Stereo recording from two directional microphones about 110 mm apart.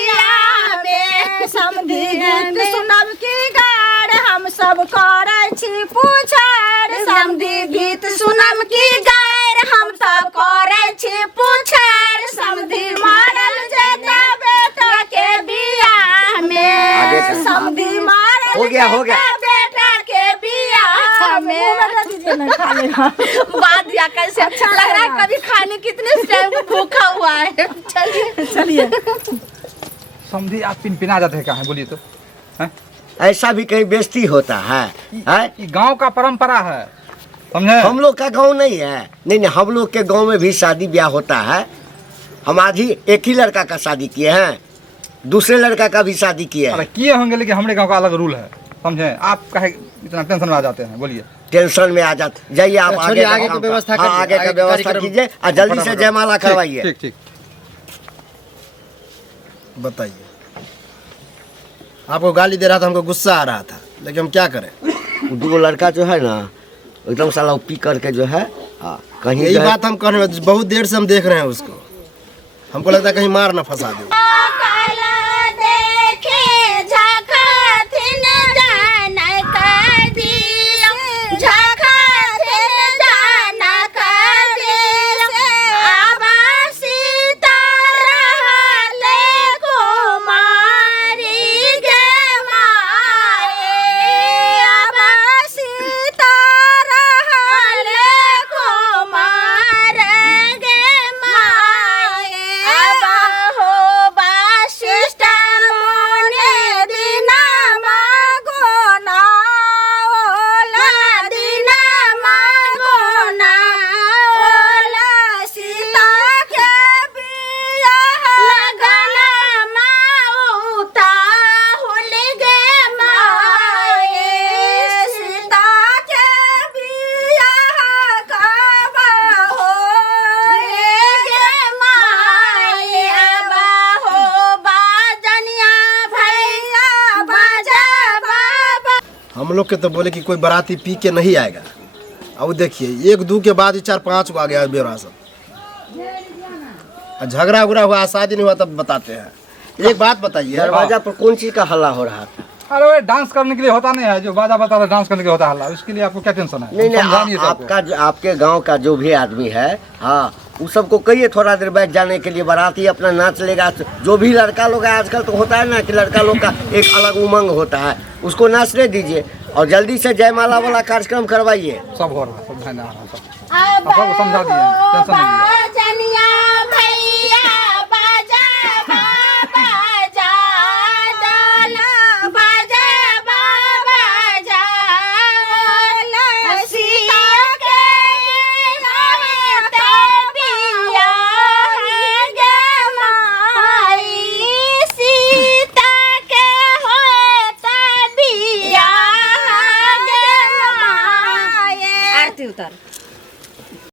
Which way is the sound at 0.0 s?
10° left (ahead or behind).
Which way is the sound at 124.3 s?
5° right (ahead or behind).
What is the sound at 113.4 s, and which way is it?
Singing, 10° right (ahead or behind).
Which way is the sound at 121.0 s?
5° right (ahead or behind).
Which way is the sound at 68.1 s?
10° right (ahead or behind).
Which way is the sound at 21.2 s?
10° left (ahead or behind).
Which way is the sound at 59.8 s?
5° left (ahead or behind).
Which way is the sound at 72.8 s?
Centre (ahead or behind).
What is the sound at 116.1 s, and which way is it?
Child singing, 5° left (ahead or behind).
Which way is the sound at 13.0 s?
10° left (ahead or behind).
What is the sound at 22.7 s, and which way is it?
A woman's voice, 10° left (ahead or behind).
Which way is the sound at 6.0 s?
10° left (ahead or behind).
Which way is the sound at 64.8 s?
35° right (ahead or behind).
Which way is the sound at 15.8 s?
5° left (ahead or behind).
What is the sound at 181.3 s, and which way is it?
Child singing, 15° left (ahead or behind).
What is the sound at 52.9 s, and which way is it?
Speech, 10° left (ahead or behind).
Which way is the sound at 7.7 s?
5° left (ahead or behind).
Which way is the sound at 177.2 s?
35° left (ahead or behind).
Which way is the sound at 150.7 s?
10° right (ahead or behind).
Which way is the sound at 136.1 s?
Centre (ahead or behind).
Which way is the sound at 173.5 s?
40° left (ahead or behind).